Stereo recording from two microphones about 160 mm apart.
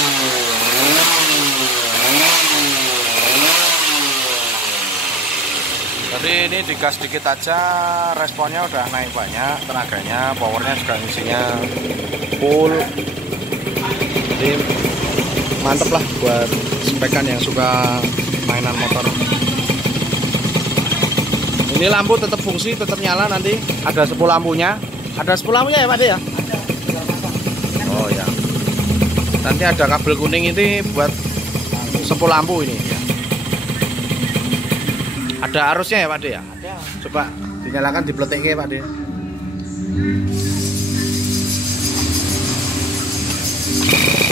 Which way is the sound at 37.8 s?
20° right (ahead or behind).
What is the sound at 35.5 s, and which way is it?
Speech, centre (ahead or behind).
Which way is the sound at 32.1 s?
5° right (ahead or behind).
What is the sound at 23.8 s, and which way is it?
Speech, 10° right (ahead or behind).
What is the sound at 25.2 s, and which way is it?
Speech, 25° left (ahead or behind).